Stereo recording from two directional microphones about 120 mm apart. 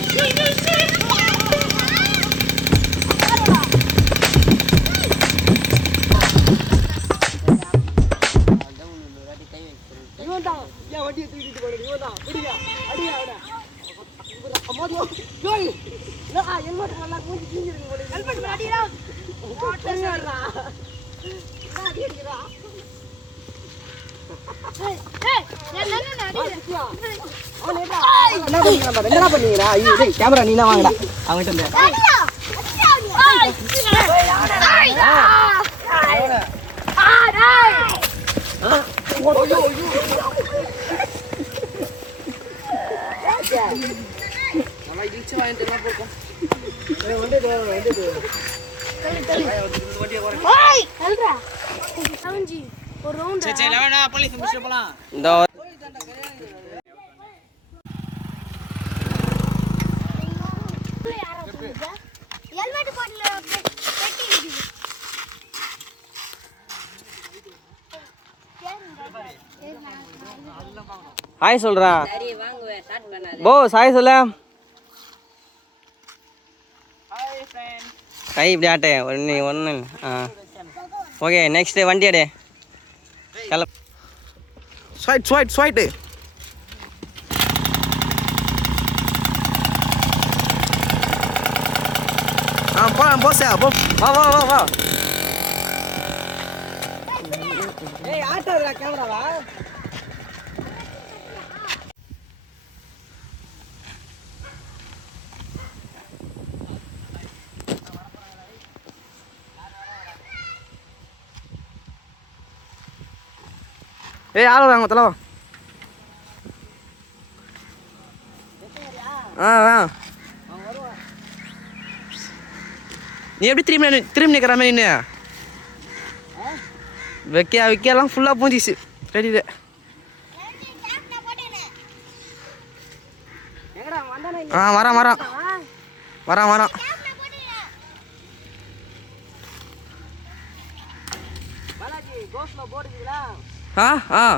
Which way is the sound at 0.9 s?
25° right (ahead or behind).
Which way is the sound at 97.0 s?
40° left (ahead or behind).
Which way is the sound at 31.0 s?
15° right (ahead or behind).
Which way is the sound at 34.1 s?
45° right (ahead or behind).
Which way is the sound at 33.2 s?
10° left (ahead or behind).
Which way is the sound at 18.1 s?
15° right (ahead or behind).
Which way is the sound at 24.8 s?
Centre (ahead or behind).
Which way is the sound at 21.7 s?
15° right (ahead or behind).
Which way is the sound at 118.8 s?
60° right (ahead or behind).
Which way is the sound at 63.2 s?
20° right (ahead or behind).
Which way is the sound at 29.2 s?
20° right (ahead or behind).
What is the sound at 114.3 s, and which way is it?
Speech, centre (ahead or behind).